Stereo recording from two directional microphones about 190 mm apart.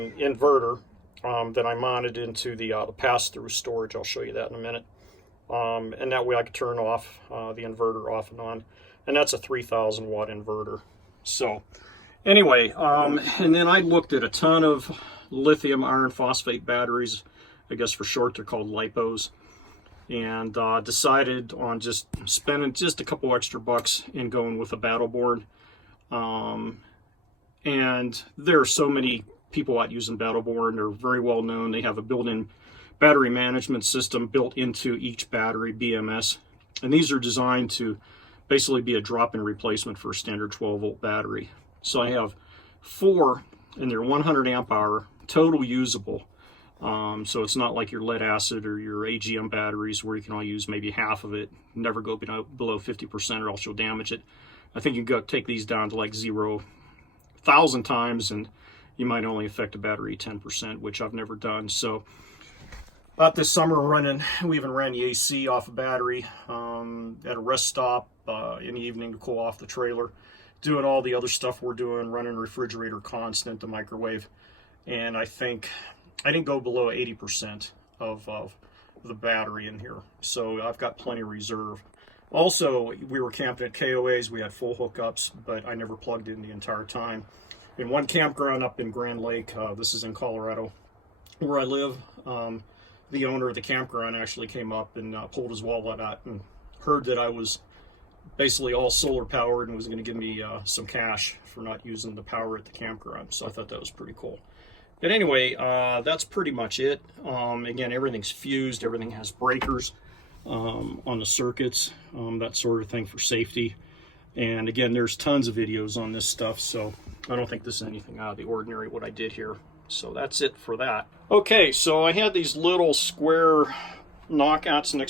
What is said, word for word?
inverter um, that I mounted into the, uh, the pass-through storage. I'll show you that in a minute. Um, and that way I can turn off uh, the inverter off and on. And that's a three thousand watt inverter. So anyway, um, and then I looked at a ton of lithium iron phosphate batteries. I guess for short they're called LiPos. And uh, decided on just spending just a couple extra bucks and going with a battle board. Um, and there are so many people out using battle board. They're very well known. They have a built-in battery management system built into each battery, B M S. And these are designed to basically be a drop-in replacement for a standard twelve volt battery. So I have four, and they're one hundred amp hour, total usable. Um, so it's not like your lead acid or your A G M batteries where you can only use maybe half of it, never go below fifty percent or else you'll damage it. I think you can go take these down to like zero thousand times and you might only affect a battery ten percent, which I've never done. So about this summer running, we even ran the A C off a battery um, at a rest stop uh, in the evening to cool off the trailer, doing all the other stuff we're doing, running refrigerator constant, the microwave, and I think I didn't go below eighty percent of, of the battery in here, so I've got plenty of reserve. Also, we were camping at K O As, we had full hookups, but I never plugged in the entire time. In one campground up in Grand Lake, uh, this is in Colorado, where I live, um, the owner of the campground actually came up and uh, pulled his wallet out and heard that I was basically all solar powered and was going to give me uh, some cash for not using the power at the campground, so I thought that was pretty cool. But anyway, uh, that's pretty much it. Um, again, everything's fused, everything has breakers um, on the circuits, um, that sort of thing for safety. And again, there's tons of videos on this stuff, so I don't think this is anything out of the ordinary what I did here. So that's it for that. Okay, so I had these little square knockouts and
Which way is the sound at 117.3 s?
5° left (ahead or behind).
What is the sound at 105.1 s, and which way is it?
Speech, centre (ahead or behind).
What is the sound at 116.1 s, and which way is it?
Speech, 20° right (ahead or behind).